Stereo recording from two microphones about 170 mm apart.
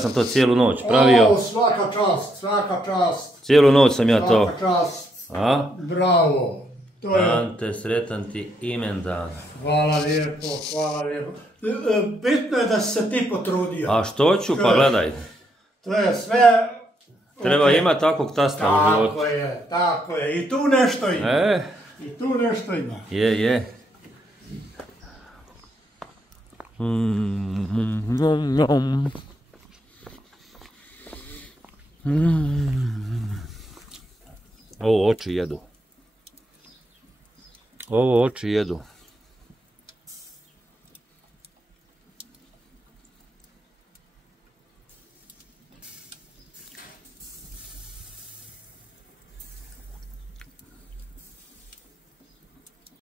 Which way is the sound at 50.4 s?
5° left (ahead or behind).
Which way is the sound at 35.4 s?
Centre (ahead or behind).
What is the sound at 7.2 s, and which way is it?
Speech, 10° left (ahead or behind).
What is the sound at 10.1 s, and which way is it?
A man's voice, 20° right (ahead or behind).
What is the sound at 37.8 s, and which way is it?
Speech, 10° right (ahead or behind).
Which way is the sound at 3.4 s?
Centre (ahead or behind).